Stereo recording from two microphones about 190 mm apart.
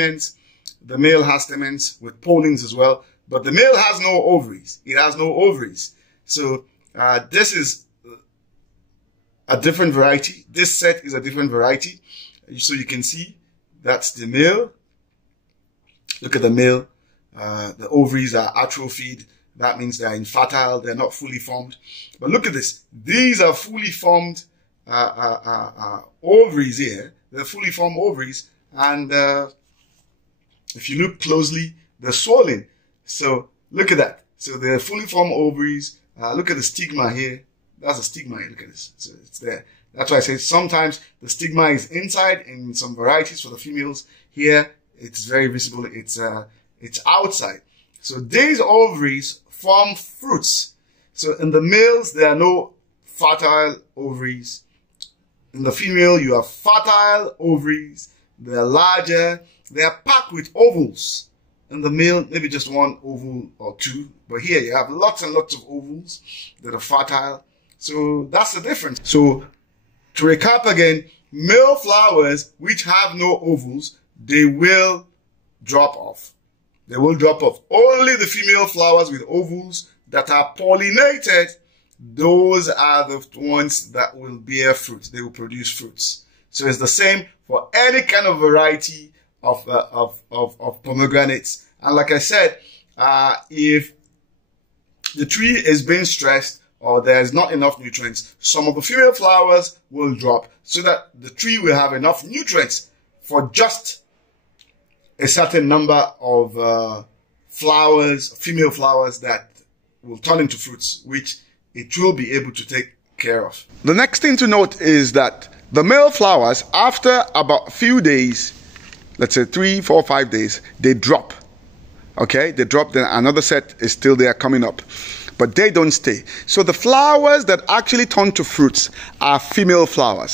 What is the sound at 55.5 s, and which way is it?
Speech, 50° left (ahead or behind).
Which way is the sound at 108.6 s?
55° left (ahead or behind).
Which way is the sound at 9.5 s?
55° left (ahead or behind).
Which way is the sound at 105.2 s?
50° left (ahead or behind).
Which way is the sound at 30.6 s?
50° left (ahead or behind).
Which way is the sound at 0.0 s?
55° left (ahead or behind).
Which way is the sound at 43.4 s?
50° left (ahead or behind).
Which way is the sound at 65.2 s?
50° left (ahead or behind).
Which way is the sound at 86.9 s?
60° left (ahead or behind).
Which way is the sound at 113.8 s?
5° left (ahead or behind).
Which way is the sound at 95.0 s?
65° left (ahead or behind).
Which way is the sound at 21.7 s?
55° left (ahead or behind).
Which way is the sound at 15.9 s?
55° left (ahead or behind).